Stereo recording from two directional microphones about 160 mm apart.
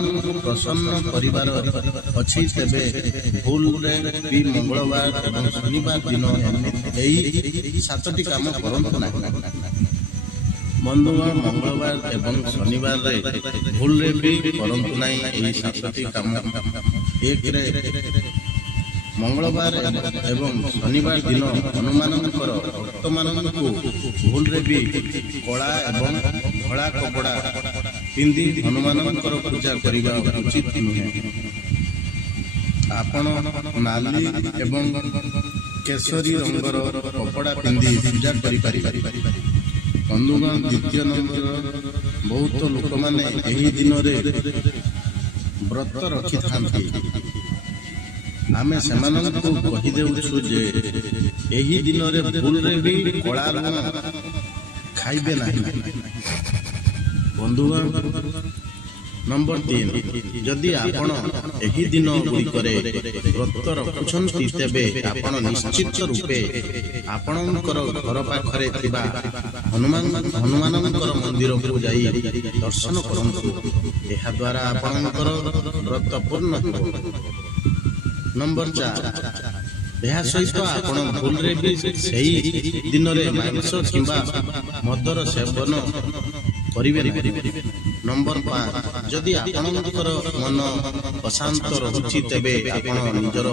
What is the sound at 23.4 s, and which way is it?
A man's voice, 10° left (ahead or behind).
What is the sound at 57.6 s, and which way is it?
A man's voice, 15° left (ahead or behind).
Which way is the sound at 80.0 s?
5° left (ahead or behind).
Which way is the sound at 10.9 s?
10° left (ahead or behind).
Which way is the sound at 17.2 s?
20° left (ahead or behind).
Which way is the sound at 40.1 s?
20° left (ahead or behind).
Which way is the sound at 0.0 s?
15° left (ahead or behind).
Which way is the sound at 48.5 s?
15° left (ahead or behind).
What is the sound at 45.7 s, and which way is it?
A man's voice, 15° left (ahead or behind).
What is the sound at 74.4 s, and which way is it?
A man's voice, 10° left (ahead or behind).